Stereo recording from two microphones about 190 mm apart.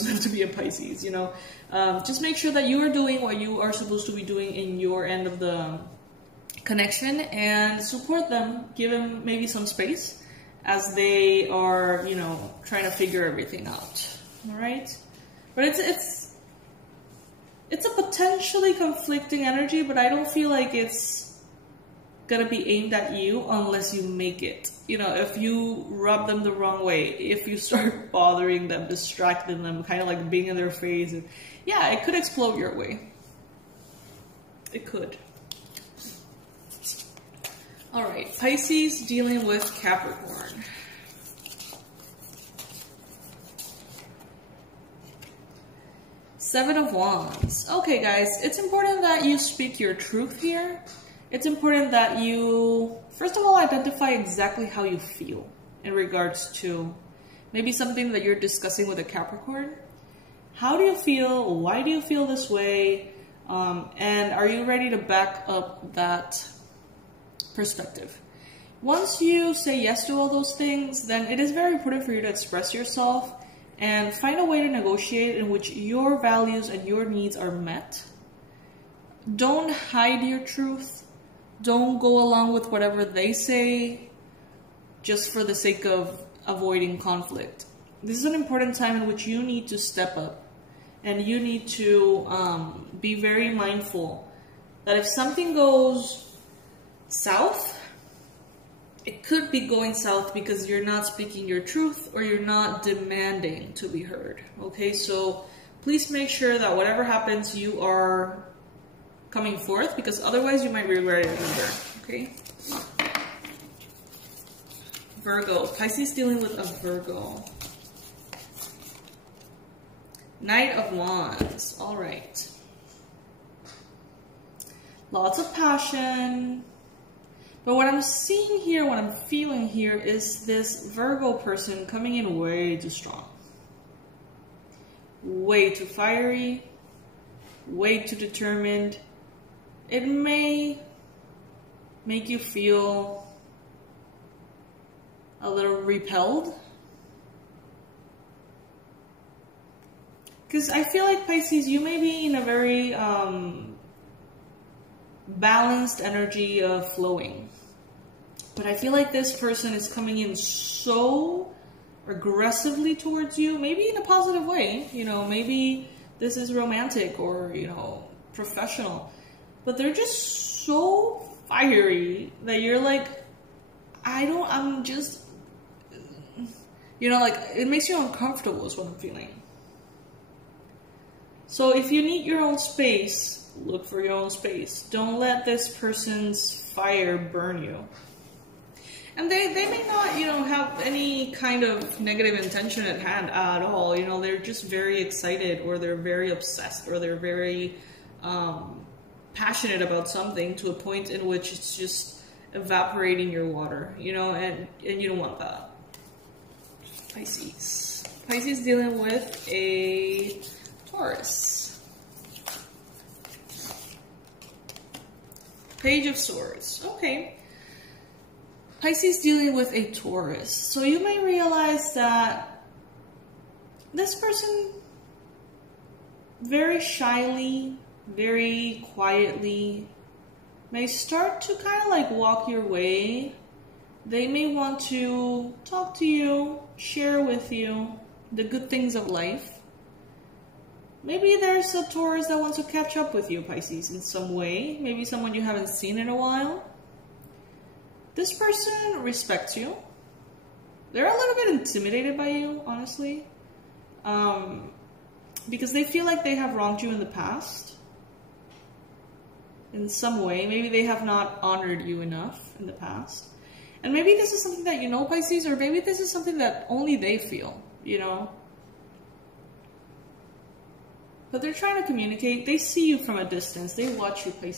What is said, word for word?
to be a Pisces, you know. Um, just make sure that you are doing what you are supposed to be doing in your end of the connection, and support them. Give them maybe some space as they are, you know, trying to figure everything out. All right, but it's it's it's a potentially conflicting energy, but I don't feel like it's gonna be aimed at you unless you make it. You know, if you rub them the wrong way, if you start bothering them, distracting them, kind of like being in their face, and yeah, it could explode your way. It could. All right, Pisces dealing with Capricorn. Seven of Wands. Okay, guys, it's important that you speak your truth here. It's important that you, first of all, identify exactly how you feel in regards to maybe something that you're discussing with a Capricorn. How do you feel? Why do you feel this way? Um, and are you ready to back up that perspective? Once you say yes to all those things, then it is very important for you to express yourself and find a way to negotiate in which your values and your needs are met. Don't hide your truth. Don't go along with whatever they say just for the sake of avoiding conflict. This is an important time in which you need to step up, and you need to um, be very mindful that if something goes south, it could be going south because you're not speaking your truth or you're not demanding to be heard. Okay, so please make sure that whatever happens, you are coming forth, because otherwise you might regret it later. Okay. Virgo. Pisces dealing with a Virgo. Knight of Wands. All right. Lots of passion. But what I'm seeing here, what I'm feeling here is this Virgo person coming in way too strong. Way too fiery. Way too determined. It may make you feel a little repelled. Because I feel like, Pisces, you may be in a very um, balanced energy of flowing. But I feel like this person is coming in so aggressively towards you, maybe in a positive way. You know, maybe this is romantic or, you know, professional. But they're just so fiery that you're like, I don't, I'm just, you know, like, it makes you uncomfortable is what I'm feeling. So if you need your own space, look for your own space. Don't let this person's fire burn you. And they, they may not, you know, have any kind of negative intention at hand at all. You know, they're just very excited, or they're very obsessed, or they're very um, passionate about something to a point in which it's just evaporating your water, you know, and, and you don't want that. Pisces. Pisces dealing with a Taurus. Page of Swords. Okay. Pisces dealing with a Taurus. So you may realize that this person very shyly, very quietly may start to kind of like walk your way. They may want to talk to you, share with you the good things of life. Maybe there's a Taurus that wants to catch up with you, Pisces, in some way. Maybe someone you haven't seen in a while. This person respects you. They're a little bit intimidated by you, honestly. Um, because they feel like they have wronged you in the past. In some way. Maybe they have not honored you enough in the past. And maybe this is something that you know, Pisces, or maybe this is something that only they feel, you know. But they're trying to communicate. They see you from a distance. They watch you, Pisces.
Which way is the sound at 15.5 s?
50° right (ahead or behind).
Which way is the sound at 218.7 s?
50° right (ahead or behind).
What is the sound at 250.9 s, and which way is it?
A man's voice, 45° right (ahead or behind).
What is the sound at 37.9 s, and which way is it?
Speech, 55° right (ahead or behind).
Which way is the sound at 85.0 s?
45° right (ahead or behind).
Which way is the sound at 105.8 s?
50° right (ahead or behind).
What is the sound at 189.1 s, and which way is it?
Speech, 50° right (ahead or behind).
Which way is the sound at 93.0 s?
50° right (ahead or behind).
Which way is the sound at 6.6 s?
50° right (ahead or behind).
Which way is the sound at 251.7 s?
50° right (ahead or behind).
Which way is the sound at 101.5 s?
50° right (ahead or behind).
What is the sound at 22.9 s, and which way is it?
A woman's voice, 50° right (ahead or behind).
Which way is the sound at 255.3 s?
50° right (ahead or behind).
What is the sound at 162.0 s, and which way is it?
A woman's voice, 45° right (ahead or behind).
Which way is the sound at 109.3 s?
50° right (ahead or behind).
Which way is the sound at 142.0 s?
50° right (ahead or behind).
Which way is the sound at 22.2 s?
50° right (ahead or behind).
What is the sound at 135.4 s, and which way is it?
A woman's voice, 50° right (ahead or behind).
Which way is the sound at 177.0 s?
50° right (ahead or behind).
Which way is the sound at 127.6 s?
45° right (ahead or behind).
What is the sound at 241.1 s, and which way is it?
A man's voice, 45° right (ahead or behind).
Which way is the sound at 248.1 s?
45° right (ahead or behind).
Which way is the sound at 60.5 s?
45° right (ahead or behind).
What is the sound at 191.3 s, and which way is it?
A woman's voice, 55° right (ahead or behind).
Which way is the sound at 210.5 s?
70° right (ahead or behind).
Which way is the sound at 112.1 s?
55° right (ahead or behind).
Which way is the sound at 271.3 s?
45° right (ahead or behind).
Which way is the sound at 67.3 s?
50° right (ahead or behind).